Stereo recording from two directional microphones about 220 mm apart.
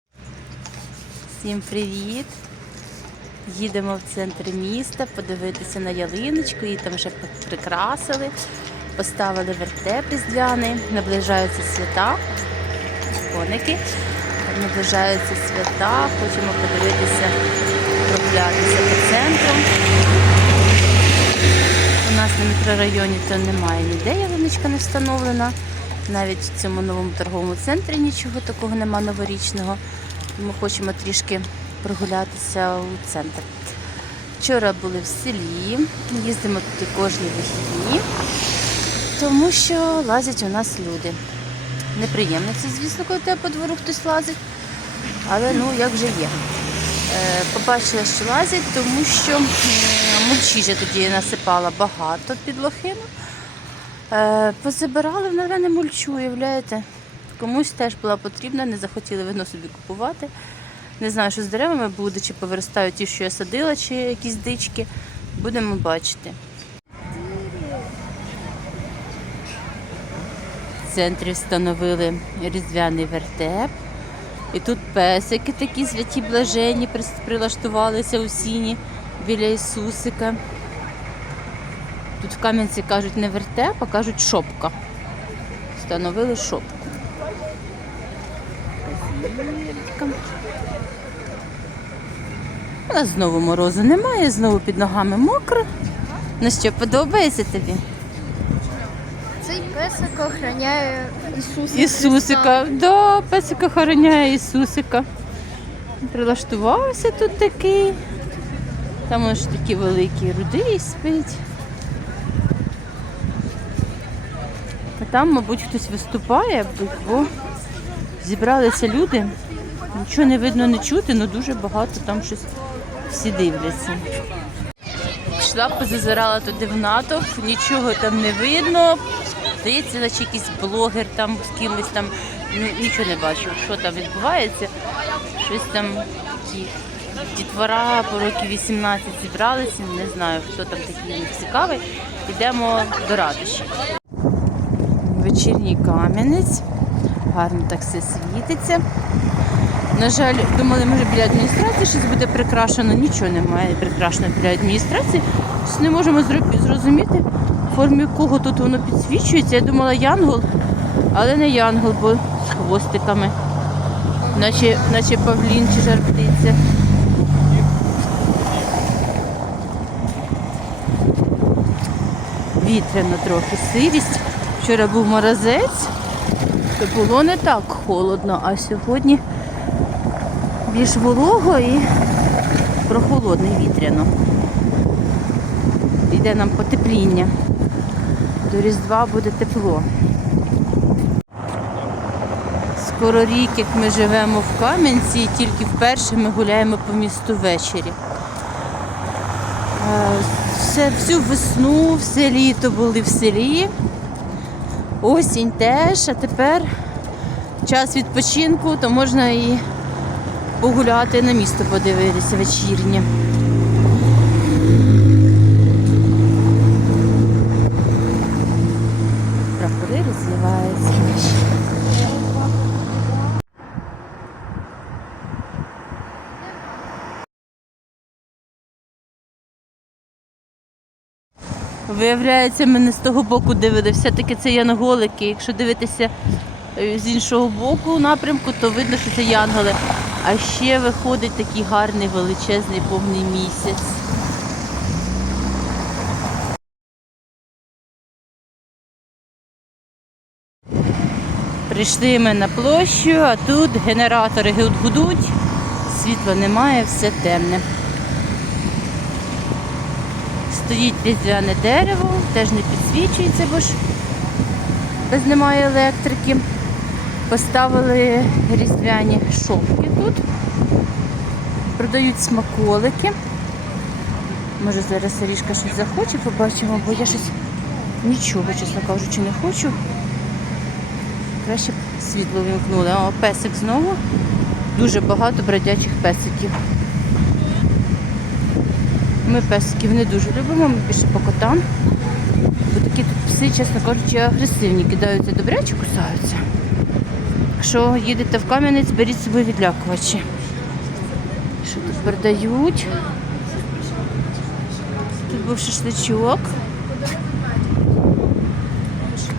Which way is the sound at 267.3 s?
10° left (ahead or behind).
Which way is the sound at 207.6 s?
Centre (ahead or behind).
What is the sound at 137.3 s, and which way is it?
Speech, 5° left (ahead or behind).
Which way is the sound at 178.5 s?
10° left (ahead or behind).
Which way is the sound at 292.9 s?
5° left (ahead or behind).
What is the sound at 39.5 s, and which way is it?
Speech, 15° left (ahead or behind).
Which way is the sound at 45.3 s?
10° left (ahead or behind).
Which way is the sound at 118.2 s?
5° right (ahead or behind).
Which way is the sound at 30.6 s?
10° left (ahead or behind).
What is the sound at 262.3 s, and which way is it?
Speech, 5° right (ahead or behind).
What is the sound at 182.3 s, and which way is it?
Boat, 50° right (ahead or behind).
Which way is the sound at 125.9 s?
10° left (ahead or behind).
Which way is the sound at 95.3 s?
10° left (ahead or behind).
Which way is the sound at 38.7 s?
50° left (ahead or behind).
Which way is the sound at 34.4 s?
10° left (ahead or behind).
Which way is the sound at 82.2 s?
Centre (ahead or behind).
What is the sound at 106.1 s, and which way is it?
Speech, centre (ahead or behind).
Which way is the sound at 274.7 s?
10° left (ahead or behind).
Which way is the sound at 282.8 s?
Centre (ahead or behind).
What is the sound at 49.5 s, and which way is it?
Speech, 30° left (ahead or behind).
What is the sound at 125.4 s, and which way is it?
Chatter, 10° left (ahead or behind).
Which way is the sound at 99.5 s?
5° left (ahead or behind).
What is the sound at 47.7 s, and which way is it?
Speech, 10° left (ahead or behind).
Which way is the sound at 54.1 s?
10° left (ahead or behind).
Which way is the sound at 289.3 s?
5° left (ahead or behind).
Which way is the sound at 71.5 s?
Centre (ahead or behind).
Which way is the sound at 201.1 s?
Centre (ahead or behind).